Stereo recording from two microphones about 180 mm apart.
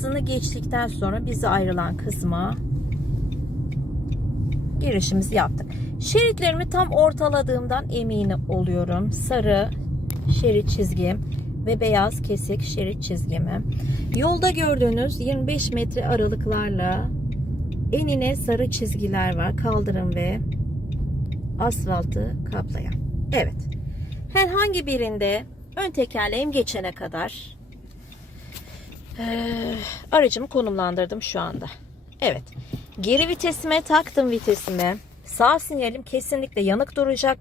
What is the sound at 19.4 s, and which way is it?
Speech, 55° left (ahead or behind).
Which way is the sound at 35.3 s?
5° left (ahead or behind).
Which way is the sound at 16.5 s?
50° left (ahead or behind).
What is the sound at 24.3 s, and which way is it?
A woman's voice, 15° left (ahead or behind).